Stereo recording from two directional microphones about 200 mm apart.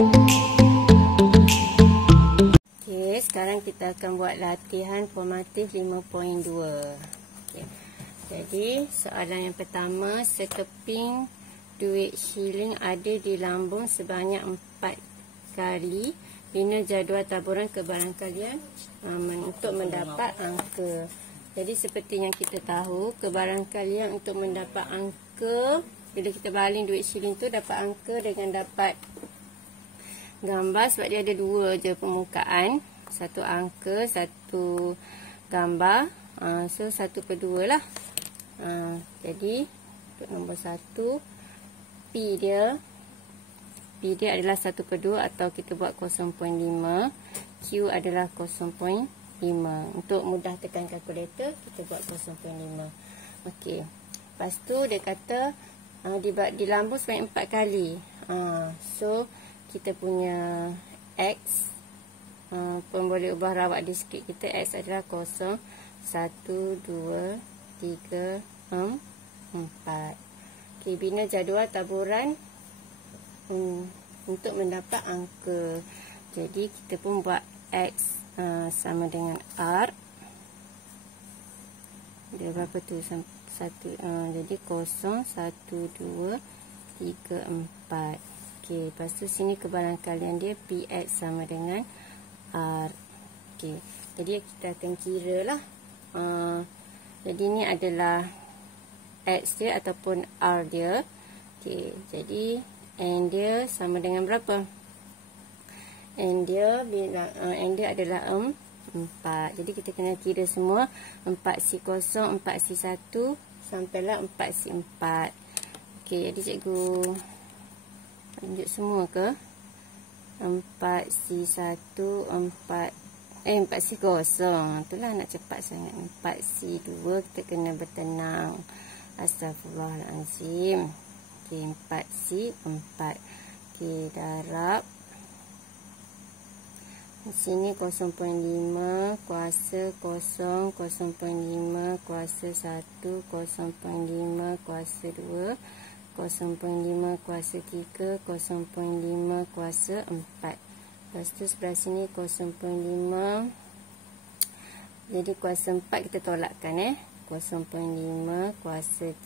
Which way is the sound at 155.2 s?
50° right (ahead or behind).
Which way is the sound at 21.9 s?
50° right (ahead or behind).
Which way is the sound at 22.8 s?
45° right (ahead or behind).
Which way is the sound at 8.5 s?
50° right (ahead or behind).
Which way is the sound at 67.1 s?
50° right (ahead or behind).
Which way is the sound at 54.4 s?
50° right (ahead or behind).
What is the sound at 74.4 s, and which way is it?
Speech, 50° right (ahead or behind).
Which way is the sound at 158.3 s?
50° right (ahead or behind).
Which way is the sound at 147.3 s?
50° right (ahead or behind).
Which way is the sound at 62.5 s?
50° right (ahead or behind).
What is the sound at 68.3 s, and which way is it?
Speech, 50° right (ahead or behind).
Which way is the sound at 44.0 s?
55° right (ahead or behind).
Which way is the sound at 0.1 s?
Centre (ahead or behind).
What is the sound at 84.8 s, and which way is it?
Speech, 50° right (ahead or behind).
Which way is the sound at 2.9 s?
50° right (ahead or behind).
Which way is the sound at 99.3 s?
50° right (ahead or behind).